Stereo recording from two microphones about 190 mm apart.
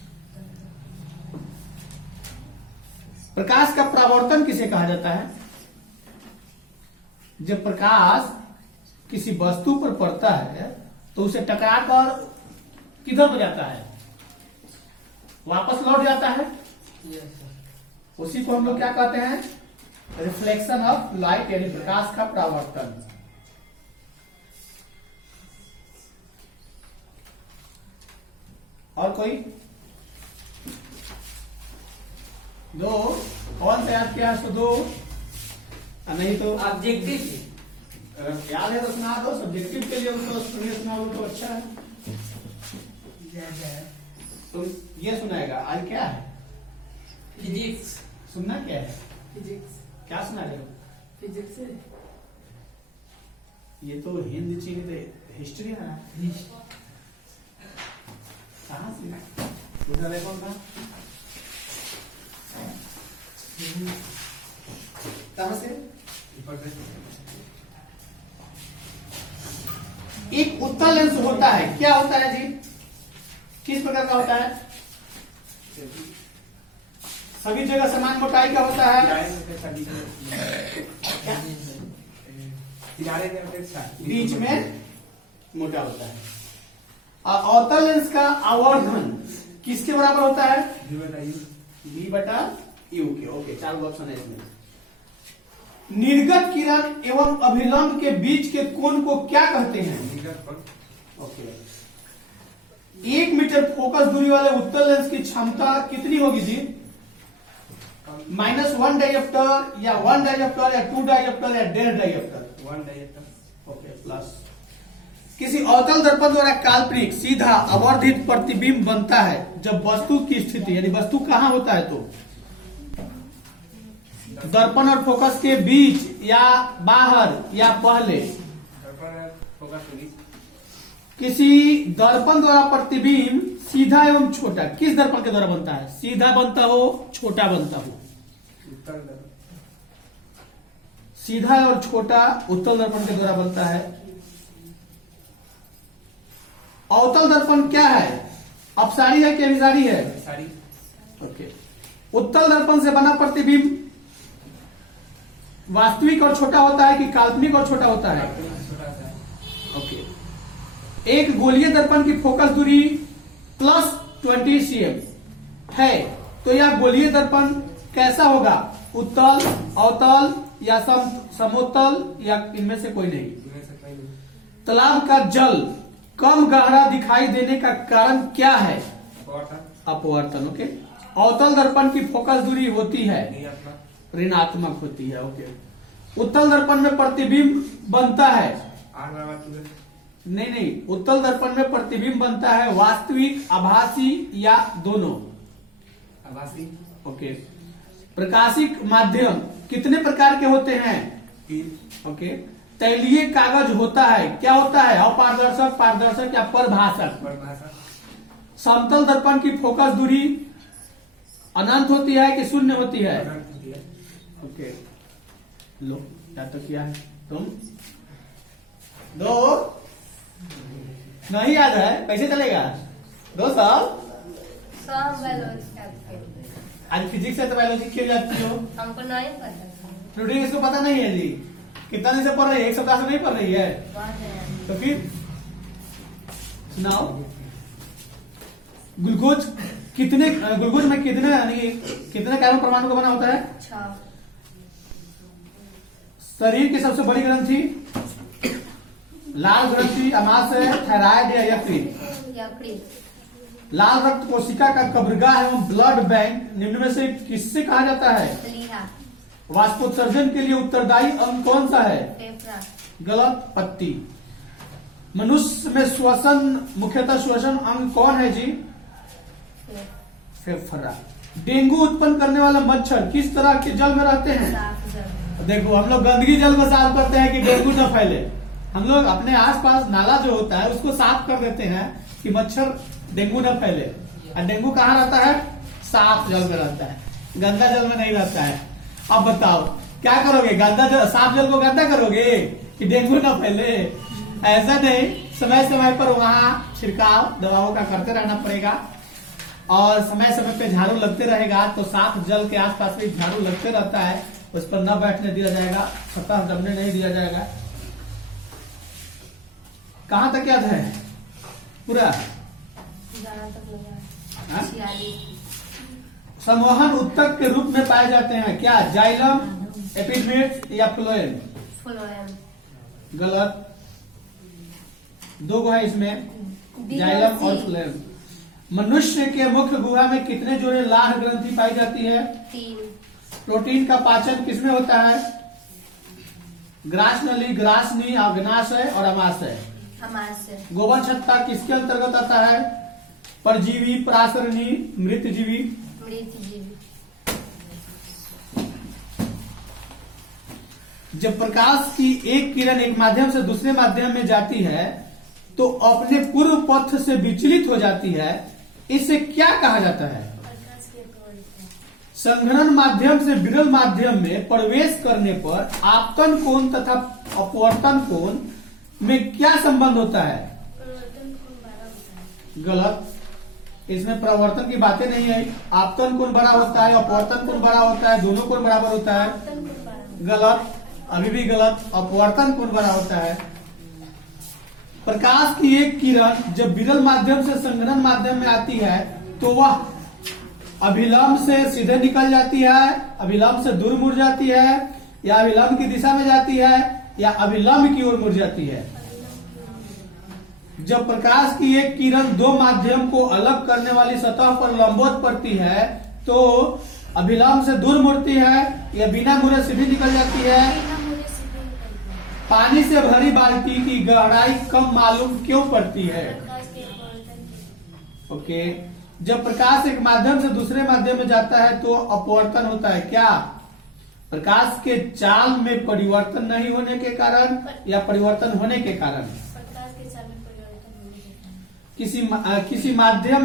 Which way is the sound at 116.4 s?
60° left (ahead or behind).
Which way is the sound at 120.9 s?
60° left (ahead or behind).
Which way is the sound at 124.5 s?
60° left (ahead or behind).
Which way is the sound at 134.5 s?
60° left (ahead or behind).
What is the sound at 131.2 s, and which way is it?
Speech, 60° left (ahead or behind).